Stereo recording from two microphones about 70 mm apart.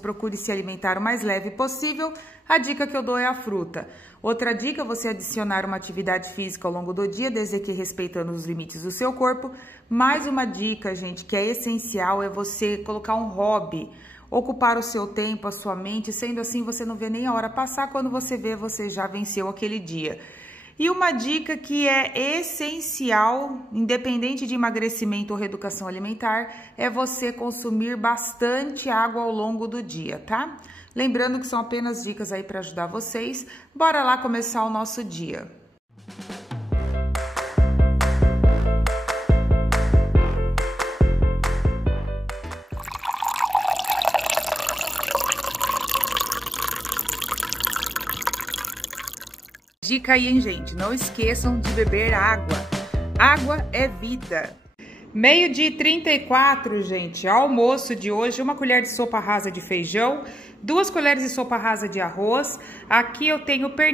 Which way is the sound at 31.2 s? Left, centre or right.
Left.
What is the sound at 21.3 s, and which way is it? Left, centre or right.
Speech, centre.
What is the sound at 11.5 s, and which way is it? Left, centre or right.
A woman's voice, left.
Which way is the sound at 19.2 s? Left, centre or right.
Centre.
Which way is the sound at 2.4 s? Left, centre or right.
Left.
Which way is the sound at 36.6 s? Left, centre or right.
Centre.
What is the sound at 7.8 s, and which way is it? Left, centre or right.
A woman's voice, left.